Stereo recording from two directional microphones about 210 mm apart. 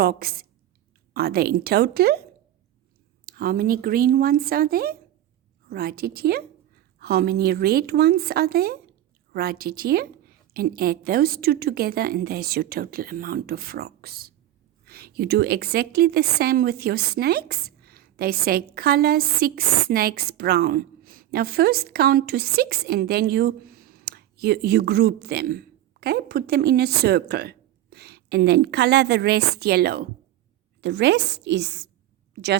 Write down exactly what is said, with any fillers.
frogs are there in total? How many green ones are there? Write it here. How many red ones are there? Write it here. And add those two together, and there's your total amount of frogs. You do exactly the same with your snakes. They say color six snakes brown. Now first count to six, and then you, you, you group them. Okay, put them in a circle. And then color the rest yellow. The rest is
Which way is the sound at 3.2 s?
45° right (ahead or behind).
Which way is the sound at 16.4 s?
45° right (ahead or behind).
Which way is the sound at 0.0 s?
45° right (ahead or behind).